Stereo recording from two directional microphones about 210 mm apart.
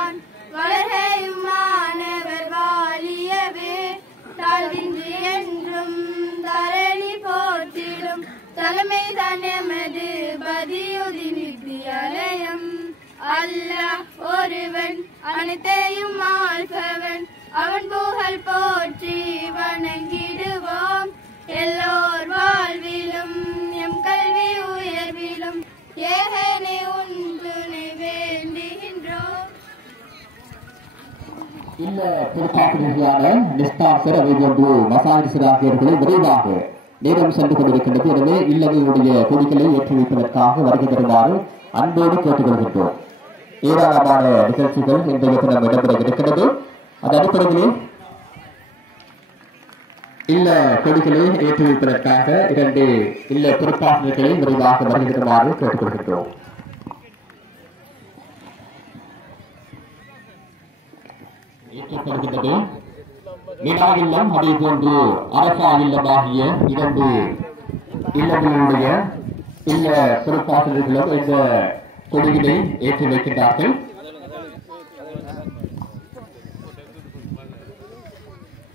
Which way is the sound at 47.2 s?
30° left (ahead or behind).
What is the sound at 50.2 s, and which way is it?
Speech, 75° left (ahead or behind).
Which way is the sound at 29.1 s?
50° left (ahead or behind).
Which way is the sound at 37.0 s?
45° right (ahead or behind).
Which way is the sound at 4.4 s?
10° right (ahead or behind).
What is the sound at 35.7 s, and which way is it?
Speech, 25° right (ahead or behind).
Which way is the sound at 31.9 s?
45° right (ahead or behind).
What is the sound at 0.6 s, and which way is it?
Child singing, 10° right (ahead or behind).